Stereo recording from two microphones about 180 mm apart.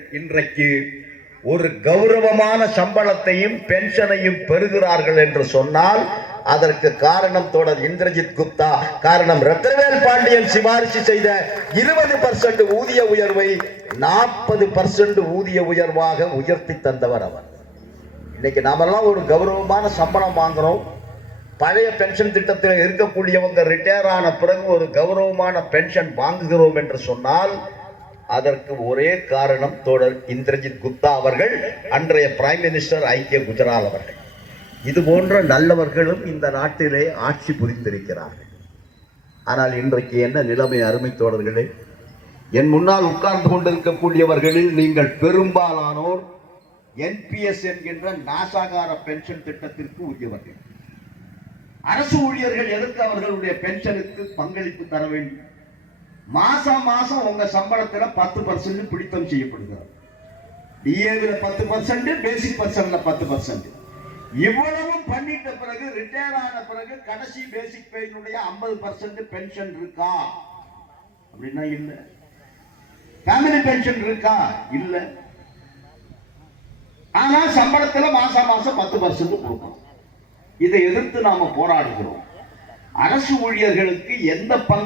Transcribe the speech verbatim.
இன்றைக்கு ஒரு கௌரவமான சம்பளத்தையும் பென்ஷனையும் பெறுகிறார்கள் என்று சொன்னால் அதற்கு காரணம் தோழர் இந்திரஜித் குப்தா, காரணம் ரத்னவேல் பாண்டியன் சிபாரிசு செய்த இருபது பர்சன்ட் ஊதிய உயர்வை நாற்பது பர்சன்ட் ஊதிய உயர்வாக உயர்த்தி தந்தவர் அவர். இன்னைக்கு நாமெல்லாம் ஒரு கௌரவமான சம்பளம் வாங்குறோம். பழைய பென்ஷன் திட்டத்தில் இருக்கக்கூடியவங்க ரிட்டையர் ஆன பிறகு ஒரு கௌரவமான பென்ஷன் வாங்குகிறோம் என்று சொன்னால் அதற்கு ஒரே காரணம் தோழர் இந்திரஜித் குப்தா அவர்கள், அன்றைய பிரைம் மினிஸ்டர் ஐக்கிய குஜரால் அவர்கள். இது போன்ற நல்லவர்களும் இந்த நாட்டிலே ஆட்சி புரிந்திருக்கிறார்கள். ஆனால் இன்றைக்கு என்ன நிலைமை அருமை தோழர்களே? என் முன்னால் உட்கார்ந்து கொண்டிருக்கக்கூடியவர்களில் நீங்கள் பெரும்பாலானோர் என்பிஎஸ் என்கின்ற நாசாகார பென்ஷன் திட்டத்திற்கு உரியவர்கள். அரசு ஊழியர்கள் எதற்கு அவர்களுடைய பென்ஷனுக்கு பங்களிப்பு தர வேண்டும்? மாசம் மாசம் உங்க சம்பளத்துல பத்து பர்சன்ட் பிடித்தம் செய்யப்படுகிறது. டிஏவில பத்து பர்சன்ட், பேசிக் பர்சன்ட்ல பத்து பர்சன்ட். இவ்வளவும் பண்ணிட்ட பிறகு ரிட்டையர் ஆன பிறகு கடைசி பேசிக் பேனுடைய ஐம்பது பர்சன்ட் பென்ஷன் இருக்கா அப்படின்னா இல்ல. ஃபேமிலி பென்ஷன் இருக்கா? இல்ல. ஆனா சம்பளத்துல மாசம் மாசம் பத்து பர்சன்ட் கொடுக்கணும். இதை எதிர்த்து நாம போராடுகிறோம். அரசு ஊழியர்களுக்கு எந்த பங்கு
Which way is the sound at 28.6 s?
5° left (ahead or behind).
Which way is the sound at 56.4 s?
65° left (ahead or behind).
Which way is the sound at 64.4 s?
60° left (ahead or behind).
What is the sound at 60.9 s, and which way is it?
A man's voice, 65° left (ahead or behind).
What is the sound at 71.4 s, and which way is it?
A man's voice, 65° left (ahead or behind).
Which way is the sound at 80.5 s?
70° left (ahead or behind).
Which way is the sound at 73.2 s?
60° left (ahead or behind).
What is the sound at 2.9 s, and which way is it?
A man's voice, 10° left (ahead or behind).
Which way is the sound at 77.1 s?
65° left (ahead or behind).